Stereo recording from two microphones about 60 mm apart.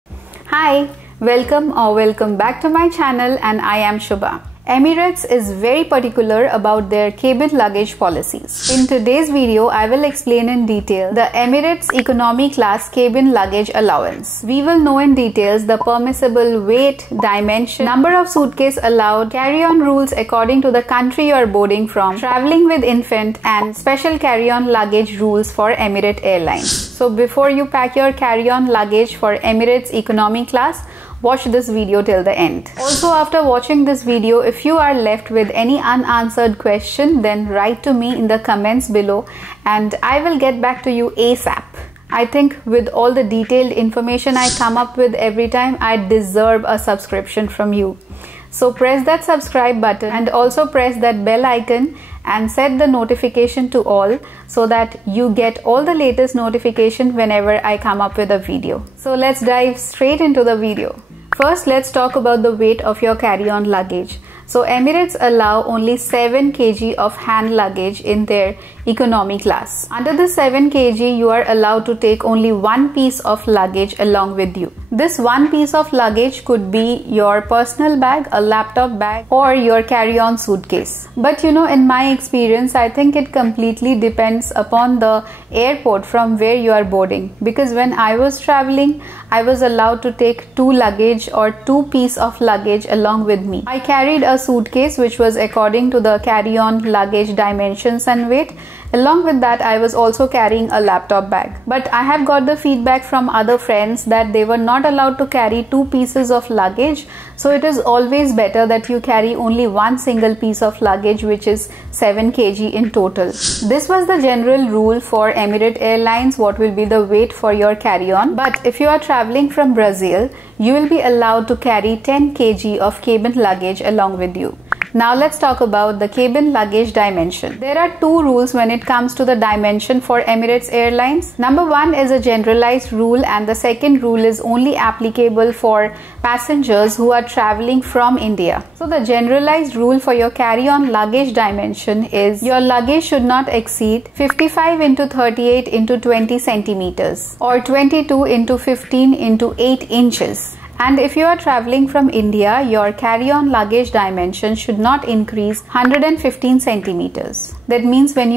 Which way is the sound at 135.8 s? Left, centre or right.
Right.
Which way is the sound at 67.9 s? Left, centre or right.
Right.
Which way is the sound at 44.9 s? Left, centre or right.
Right.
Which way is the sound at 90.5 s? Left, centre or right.
Right.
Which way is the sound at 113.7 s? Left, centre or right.
Right.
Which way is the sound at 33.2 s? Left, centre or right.
Right.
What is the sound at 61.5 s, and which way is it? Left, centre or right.
A woman's voice, right.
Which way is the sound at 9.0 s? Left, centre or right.
Right.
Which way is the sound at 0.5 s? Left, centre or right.
Right.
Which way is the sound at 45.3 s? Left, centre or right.
Right.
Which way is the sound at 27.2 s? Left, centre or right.
Right.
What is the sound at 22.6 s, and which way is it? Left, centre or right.
A woman's voice, right.